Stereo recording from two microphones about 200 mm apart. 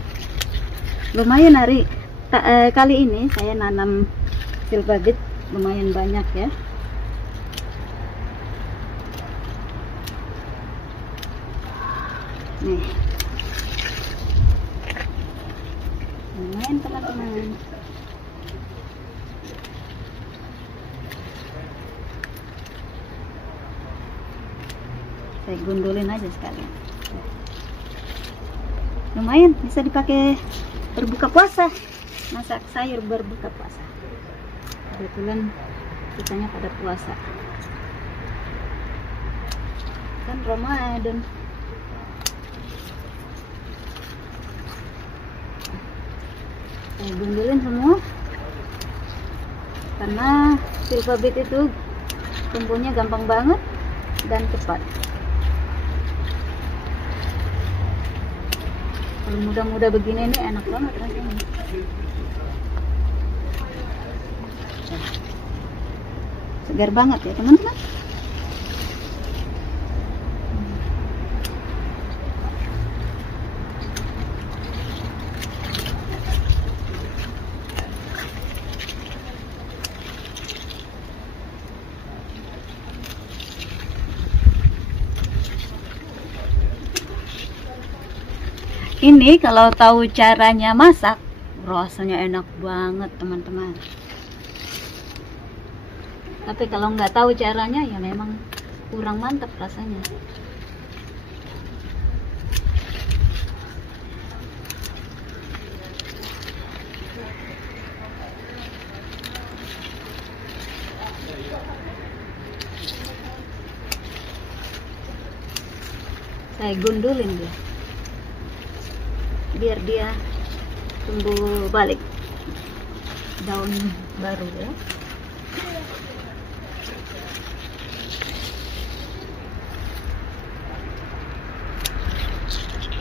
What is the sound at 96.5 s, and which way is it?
Speech, 5° right (ahead or behind).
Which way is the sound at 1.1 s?
15° left (ahead or behind).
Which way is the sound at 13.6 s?
10° left (ahead or behind).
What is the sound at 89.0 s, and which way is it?
Speech, 5° left (ahead or behind).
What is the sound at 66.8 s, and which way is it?
Speech, 20° left (ahead or behind).